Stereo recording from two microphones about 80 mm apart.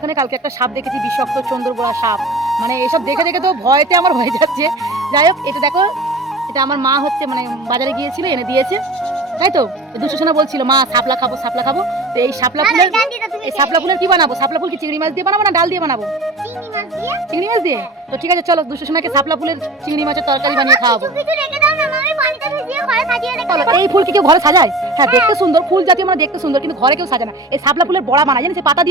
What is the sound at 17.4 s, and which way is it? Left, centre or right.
Speech, right.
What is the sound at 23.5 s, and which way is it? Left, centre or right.
Speech, right.